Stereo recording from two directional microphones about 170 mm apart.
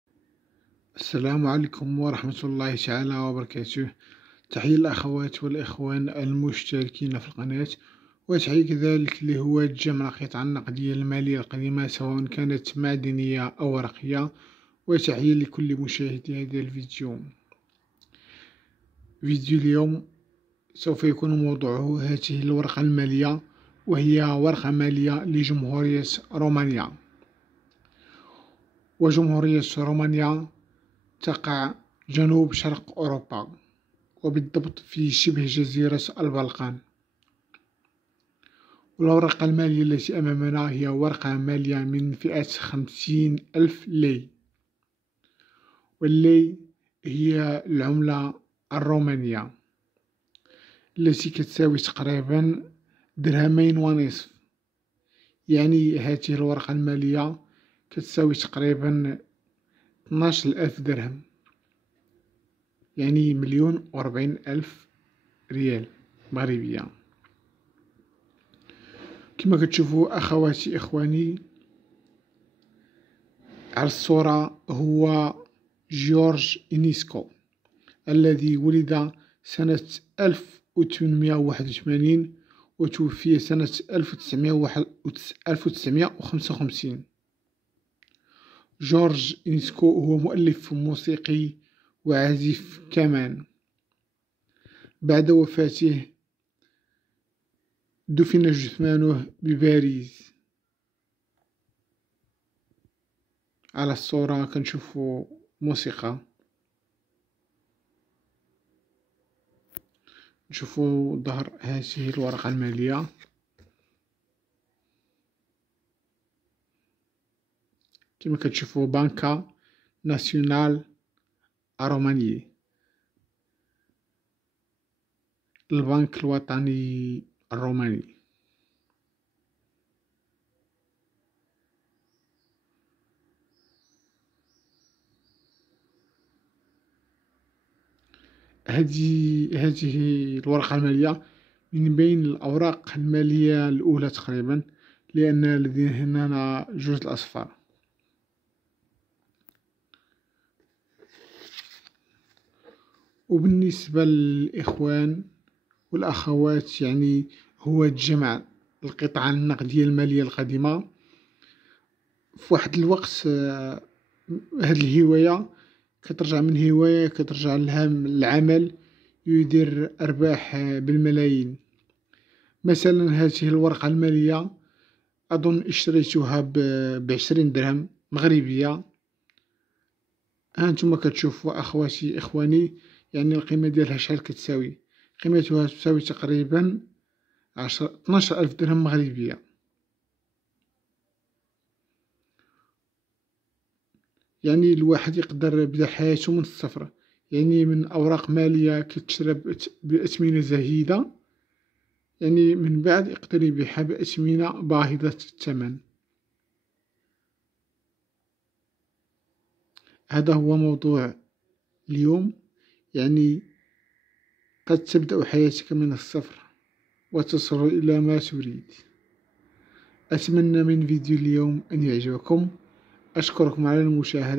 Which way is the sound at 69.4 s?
15° right (ahead or behind).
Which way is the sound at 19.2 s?
Centre (ahead or behind).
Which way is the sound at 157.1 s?
10° right (ahead or behind).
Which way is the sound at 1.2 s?
15° right (ahead or behind).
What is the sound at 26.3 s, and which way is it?
Speech, 15° right (ahead or behind).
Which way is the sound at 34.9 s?
5° right (ahead or behind).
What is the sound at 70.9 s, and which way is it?
Speech, 5° right (ahead or behind).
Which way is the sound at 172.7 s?
5° right (ahead or behind).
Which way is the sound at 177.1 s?
5° left (ahead or behind).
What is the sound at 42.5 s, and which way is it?
Speech, 5° left (ahead or behind).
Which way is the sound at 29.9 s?
10° right (ahead or behind).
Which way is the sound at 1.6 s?
5° right (ahead or behind).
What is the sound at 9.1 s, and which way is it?
Speech, 15° right (ahead or behind).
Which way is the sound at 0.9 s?
Centre (ahead or behind).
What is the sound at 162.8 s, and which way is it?
Speech, 5° right (ahead or behind).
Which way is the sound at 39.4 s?
5° right (ahead or behind).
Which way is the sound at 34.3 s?
15° right (ahead or behind).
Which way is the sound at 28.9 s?
Centre (ahead or behind).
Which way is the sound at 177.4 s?
10° right (ahead or behind).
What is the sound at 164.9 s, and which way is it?
Speech, 10° right (ahead or behind).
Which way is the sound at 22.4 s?
15° right (ahead or behind).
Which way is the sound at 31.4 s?
Centre (ahead or behind).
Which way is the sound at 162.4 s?
15° right (ahead or behind).